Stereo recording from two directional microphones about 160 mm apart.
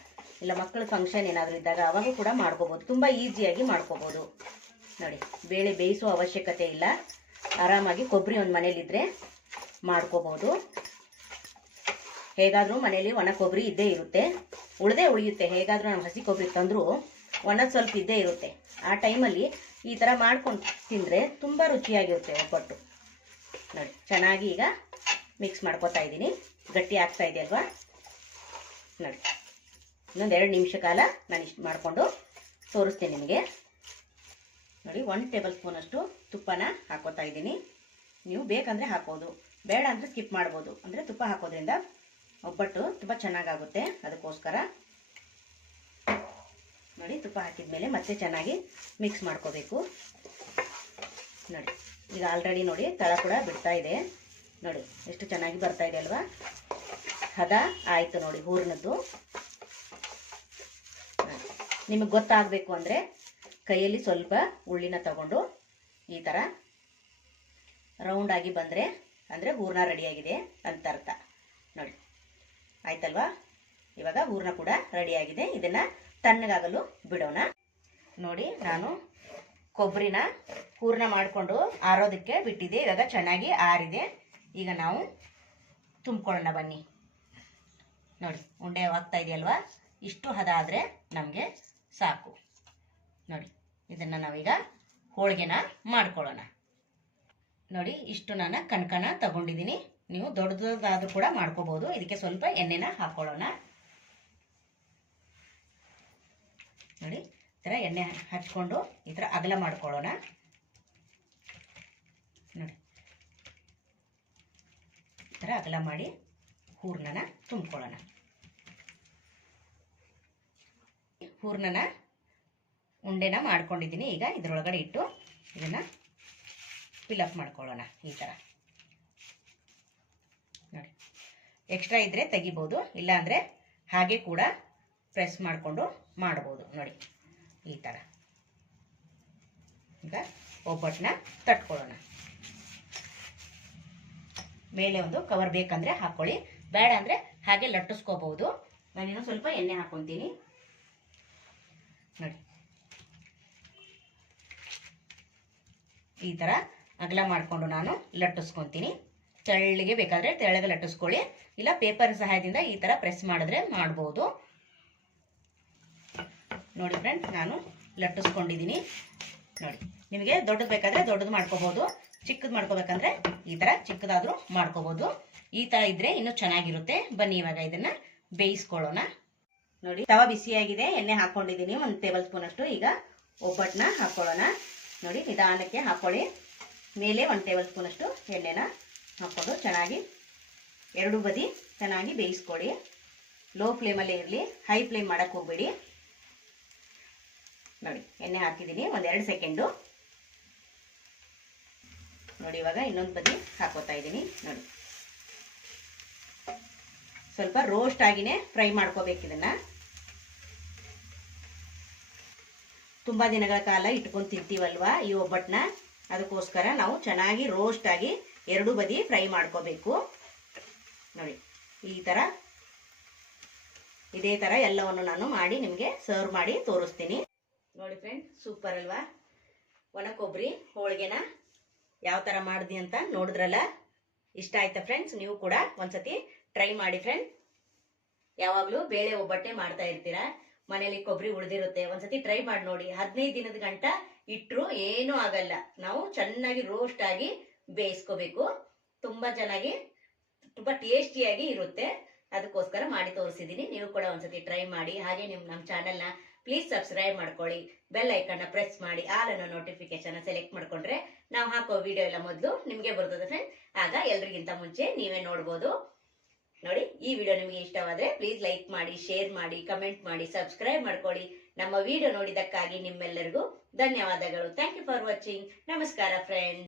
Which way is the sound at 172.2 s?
90° right.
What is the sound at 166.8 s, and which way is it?
A woman's voice, 90° right.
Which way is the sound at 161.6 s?
90° right.